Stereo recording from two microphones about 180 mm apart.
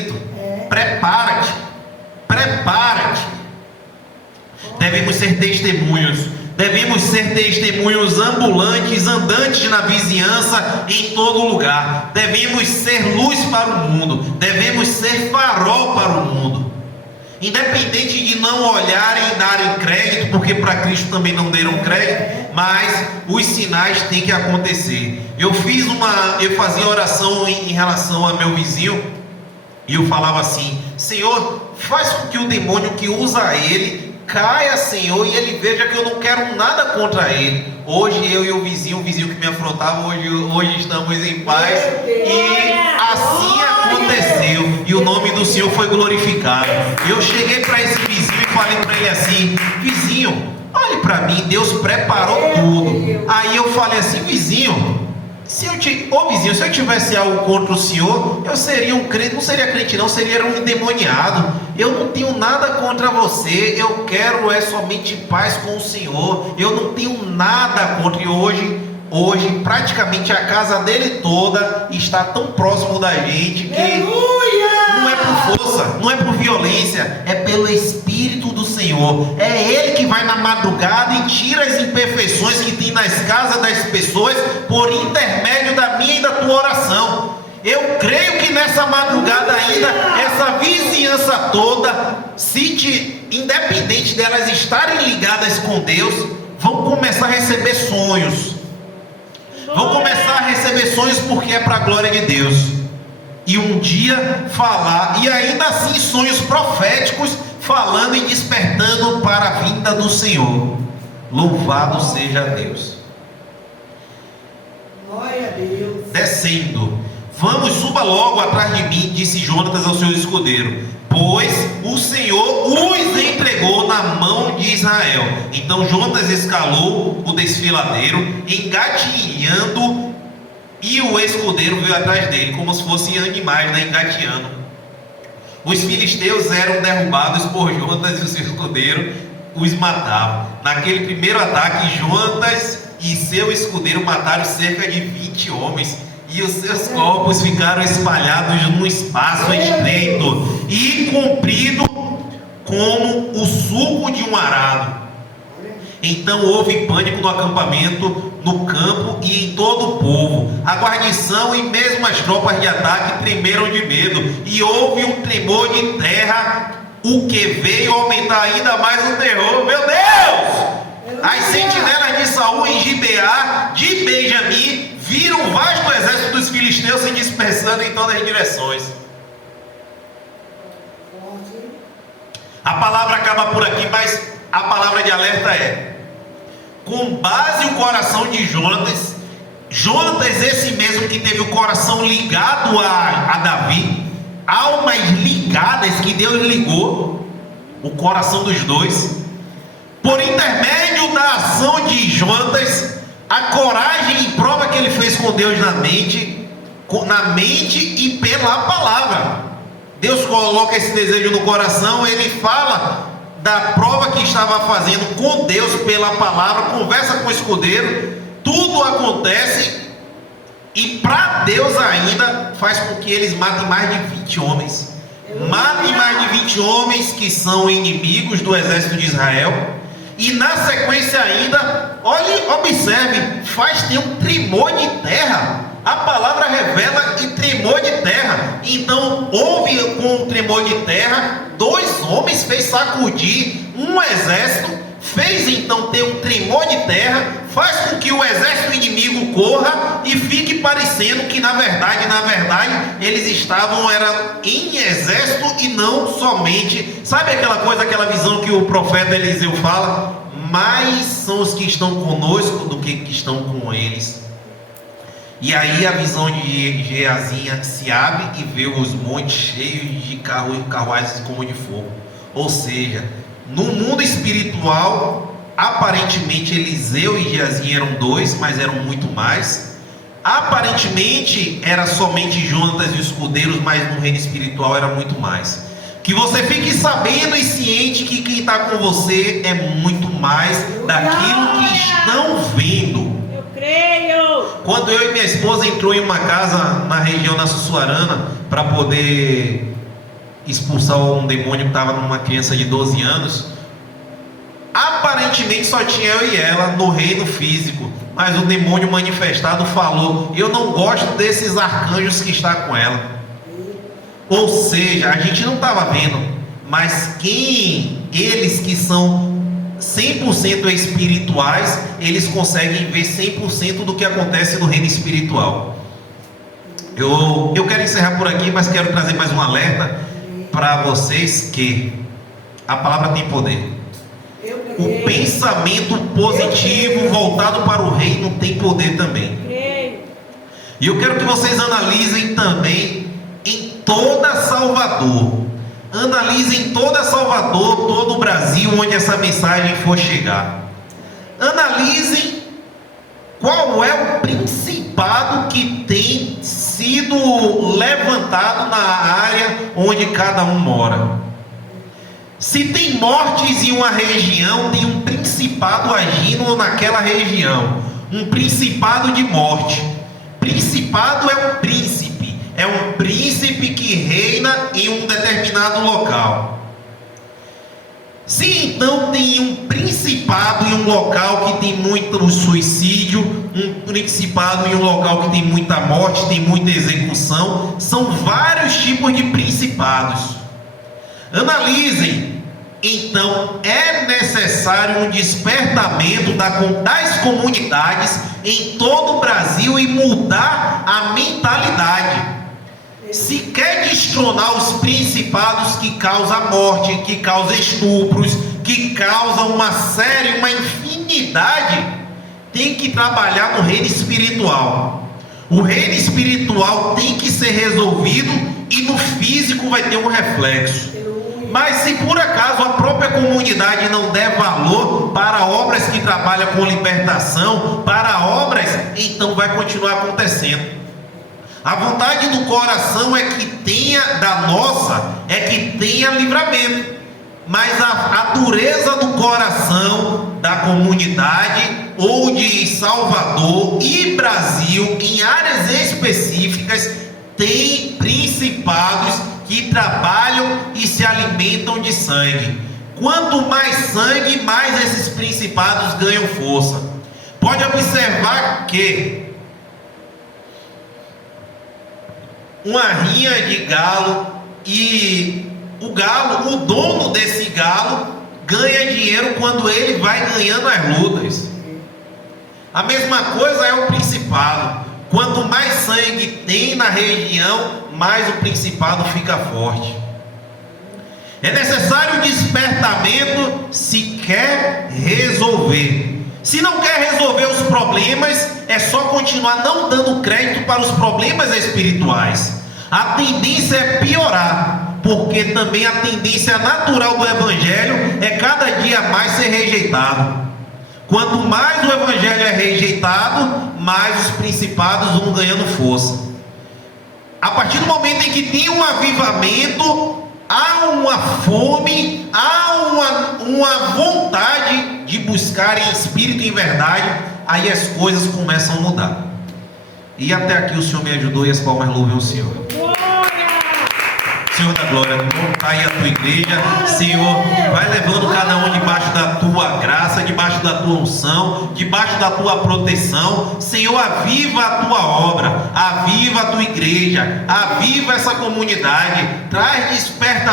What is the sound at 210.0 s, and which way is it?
A man's voice, 10° left (ahead or behind).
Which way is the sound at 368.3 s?
10° left (ahead or behind).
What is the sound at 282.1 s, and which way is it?
A man's voice, 10° left (ahead or behind).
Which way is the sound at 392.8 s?
10° left (ahead or behind).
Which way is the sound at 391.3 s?
10° left (ahead or behind).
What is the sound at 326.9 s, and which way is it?
A man's voice, 15° left (ahead or behind).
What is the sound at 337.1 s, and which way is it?
A man's voice, 10° left (ahead or behind).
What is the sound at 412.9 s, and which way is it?
Speech, 15° left (ahead or behind).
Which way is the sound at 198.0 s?
10° left (ahead or behind).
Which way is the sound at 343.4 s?
10° left (ahead or behind).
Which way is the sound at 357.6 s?
10° left (ahead or behind).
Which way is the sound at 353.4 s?
10° left (ahead or behind).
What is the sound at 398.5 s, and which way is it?
A man's voice, 10° left (ahead or behind).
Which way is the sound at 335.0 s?
10° left (ahead or behind).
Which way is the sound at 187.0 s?
10° left (ahead or behind).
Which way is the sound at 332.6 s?
10° left (ahead or behind).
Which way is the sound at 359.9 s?
10° left (ahead or behind).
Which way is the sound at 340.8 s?
10° left (ahead or behind).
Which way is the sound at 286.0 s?
10° left (ahead or behind).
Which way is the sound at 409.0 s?
10° left (ahead or behind).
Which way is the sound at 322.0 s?
10° left (ahead or behind).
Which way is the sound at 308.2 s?
10° left (ahead or behind).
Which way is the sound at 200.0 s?
10° left (ahead or behind).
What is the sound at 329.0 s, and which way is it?
A man's voice, 10° left (ahead or behind).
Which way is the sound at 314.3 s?
10° left (ahead or behind).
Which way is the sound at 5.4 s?
10° left (ahead or behind).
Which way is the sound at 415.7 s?
10° left (ahead or behind).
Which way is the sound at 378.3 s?
10° left (ahead or behind).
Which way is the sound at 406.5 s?
10° left (ahead or behind).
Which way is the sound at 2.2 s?
15° left (ahead or behind).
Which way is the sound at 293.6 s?
35° right (ahead or behind).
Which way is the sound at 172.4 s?
10° left (ahead or behind).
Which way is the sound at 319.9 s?
10° left (ahead or behind).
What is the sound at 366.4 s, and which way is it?
A woman's voice, 10° left (ahead or behind).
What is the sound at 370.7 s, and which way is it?
A woman's voice, 10° left (ahead or behind).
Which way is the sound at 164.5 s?
10° left (ahead or behind).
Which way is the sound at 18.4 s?
15° left (ahead or behind).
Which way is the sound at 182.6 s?
10° left (ahead or behind).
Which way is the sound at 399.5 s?
15° left (ahead or behind).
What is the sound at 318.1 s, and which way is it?
A man's voice, 10° left (ahead or behind).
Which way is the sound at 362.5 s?
10° left (ahead or behind).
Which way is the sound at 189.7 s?
10° left (ahead or behind).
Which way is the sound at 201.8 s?
10° left (ahead or behind).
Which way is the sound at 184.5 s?
15° left (ahead or behind).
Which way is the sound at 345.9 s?
15° left (ahead or behind).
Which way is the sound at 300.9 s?
10° left (ahead or behind).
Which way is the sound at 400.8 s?
10° left (ahead or behind).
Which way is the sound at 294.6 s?
15° left (ahead or behind).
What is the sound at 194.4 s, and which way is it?
A man's voice, 10° left (ahead or behind).